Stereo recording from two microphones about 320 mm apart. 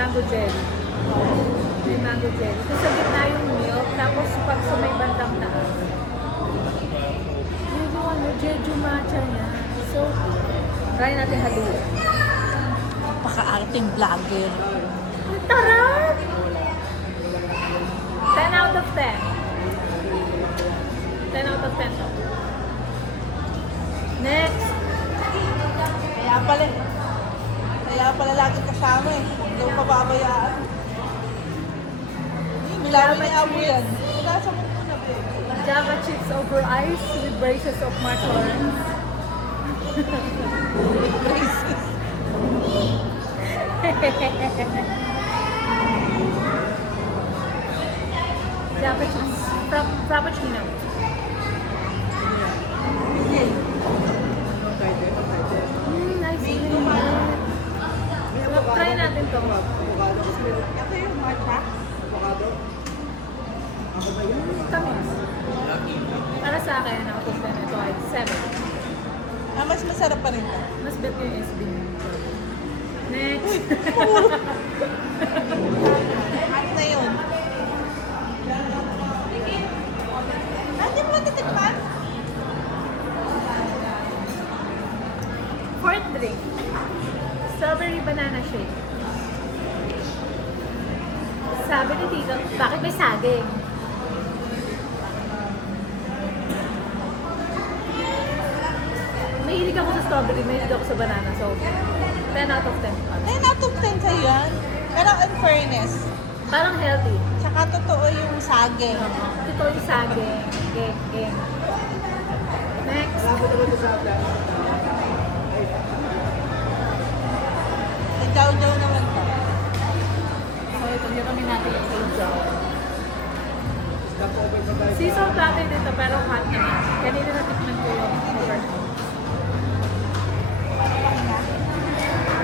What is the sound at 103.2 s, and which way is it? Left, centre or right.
Speech, centre.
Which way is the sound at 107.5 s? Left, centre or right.
Centre.